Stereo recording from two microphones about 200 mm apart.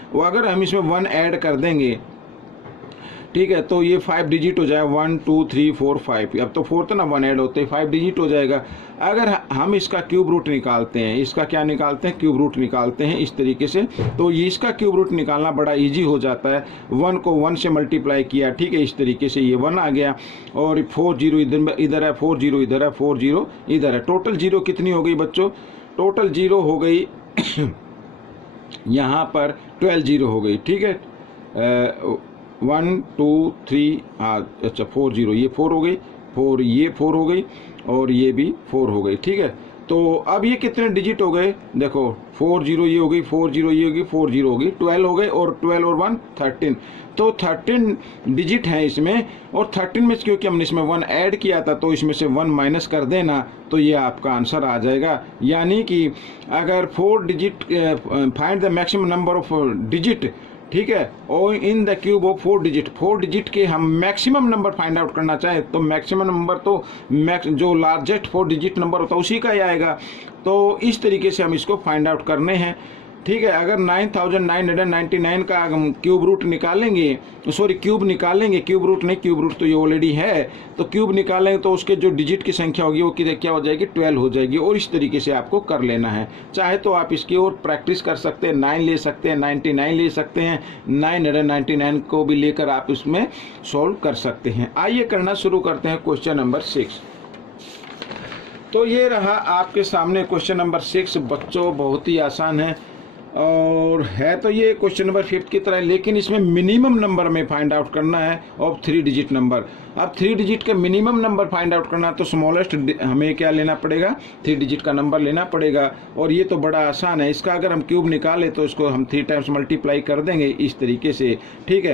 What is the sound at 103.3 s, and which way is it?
Speech, 45° right (ahead or behind).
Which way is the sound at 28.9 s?
35° right (ahead or behind).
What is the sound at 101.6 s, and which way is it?
Speech, 30° right (ahead or behind).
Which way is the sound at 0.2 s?
35° right (ahead or behind).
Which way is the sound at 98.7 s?
40° right (ahead or behind).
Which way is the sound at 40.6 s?
35° right (ahead or behind).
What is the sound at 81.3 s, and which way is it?
Speech, 35° right (ahead or behind).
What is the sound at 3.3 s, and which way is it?
Speech, 35° right (ahead or behind).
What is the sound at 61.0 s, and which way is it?
A man's voice, 35° right (ahead or behind).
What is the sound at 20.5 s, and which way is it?
Speech, 35° right (ahead or behind).